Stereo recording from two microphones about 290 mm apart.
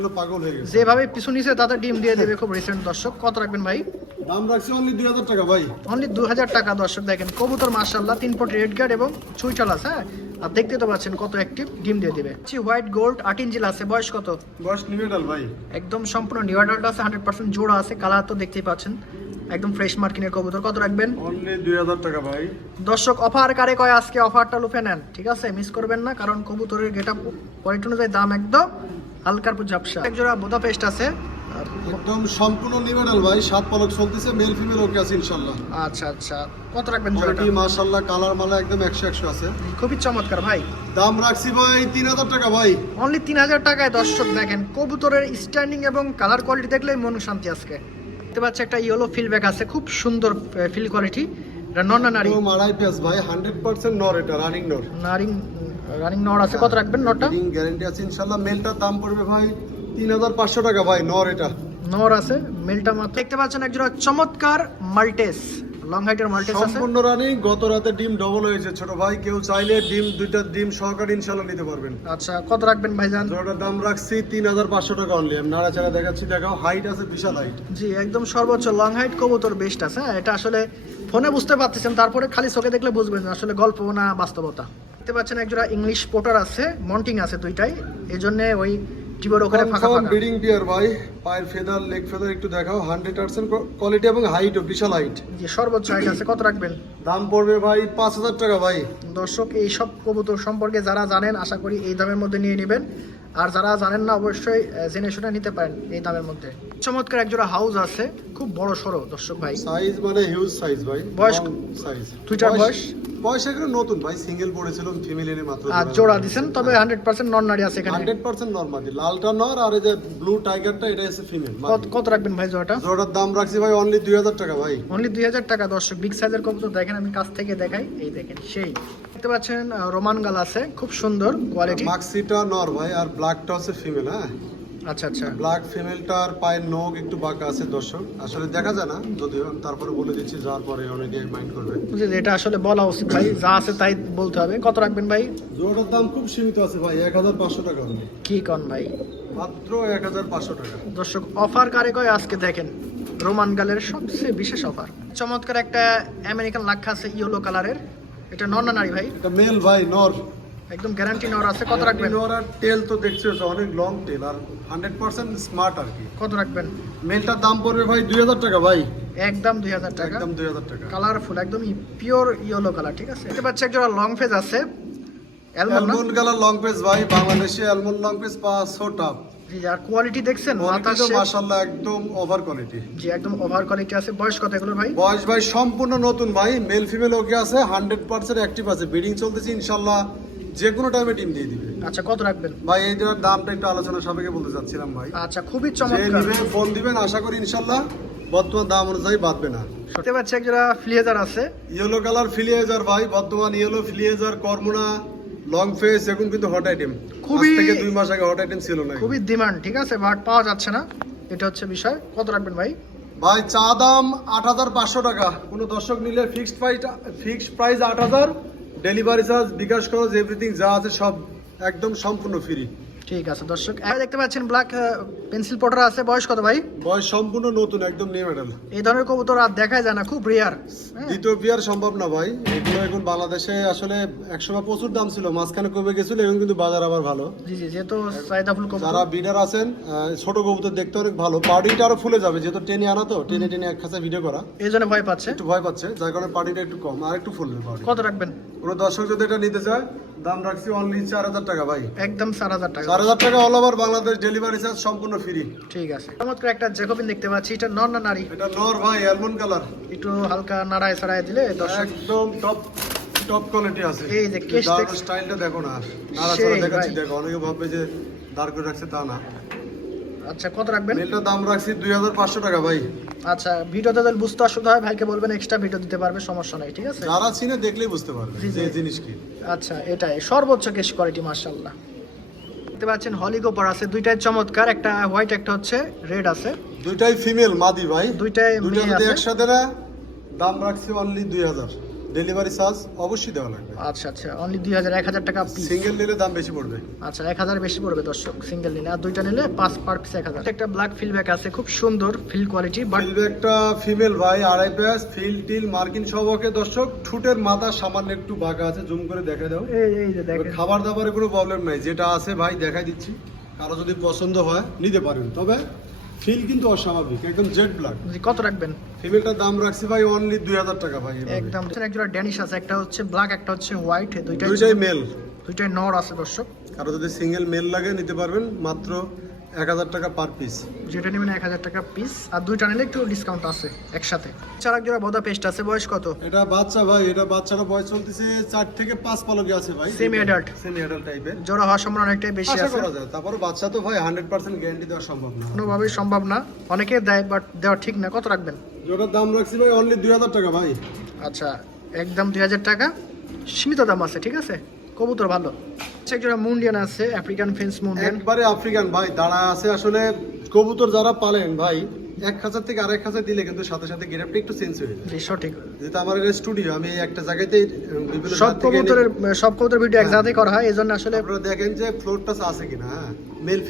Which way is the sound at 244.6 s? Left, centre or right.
Centre.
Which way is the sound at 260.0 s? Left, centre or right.
Centre.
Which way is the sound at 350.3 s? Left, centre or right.
Left.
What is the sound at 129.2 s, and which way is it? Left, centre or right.
A man's voice, centre.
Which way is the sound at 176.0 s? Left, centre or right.
Centre.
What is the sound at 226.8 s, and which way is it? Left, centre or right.
A man's voice, centre.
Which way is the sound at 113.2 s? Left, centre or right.
Centre.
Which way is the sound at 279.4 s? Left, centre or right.
Centre.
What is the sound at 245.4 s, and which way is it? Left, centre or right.
A man's voice, centre.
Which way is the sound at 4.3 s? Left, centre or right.
Left.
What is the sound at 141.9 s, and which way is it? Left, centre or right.
A woman's voice, centre.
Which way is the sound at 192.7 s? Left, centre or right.
Centre.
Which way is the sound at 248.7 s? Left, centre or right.
Centre.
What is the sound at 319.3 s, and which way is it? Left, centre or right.
A man's voice, centre.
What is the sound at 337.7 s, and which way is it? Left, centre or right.
A man's voice, centre.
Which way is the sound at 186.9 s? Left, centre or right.
Centre.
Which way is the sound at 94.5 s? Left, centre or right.
Centre.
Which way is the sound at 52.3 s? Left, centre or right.
Centre.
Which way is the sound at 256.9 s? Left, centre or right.
Centre.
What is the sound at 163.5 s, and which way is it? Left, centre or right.
A man's voice, centre.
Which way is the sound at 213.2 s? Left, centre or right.
Centre.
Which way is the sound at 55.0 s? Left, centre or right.
Centre.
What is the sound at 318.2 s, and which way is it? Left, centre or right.
Speech, centre.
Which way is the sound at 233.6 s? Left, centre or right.
Centre.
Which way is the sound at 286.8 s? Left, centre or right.
Centre.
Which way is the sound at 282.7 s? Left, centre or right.
Centre.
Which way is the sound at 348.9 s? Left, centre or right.
Centre.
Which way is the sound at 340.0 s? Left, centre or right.
Centre.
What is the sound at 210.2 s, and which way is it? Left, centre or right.
A man's voice, centre.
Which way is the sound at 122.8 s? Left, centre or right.
Centre.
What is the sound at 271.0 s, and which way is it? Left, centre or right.
A man's voice, centre.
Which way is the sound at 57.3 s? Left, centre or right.
Centre.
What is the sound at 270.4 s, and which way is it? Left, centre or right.
A man's voice, centre.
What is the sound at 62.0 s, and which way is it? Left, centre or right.
A man's voice, centre.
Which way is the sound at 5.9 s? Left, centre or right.
Centre.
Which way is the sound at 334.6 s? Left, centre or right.
Centre.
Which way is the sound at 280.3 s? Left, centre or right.
Centre.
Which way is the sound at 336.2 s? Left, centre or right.
Left.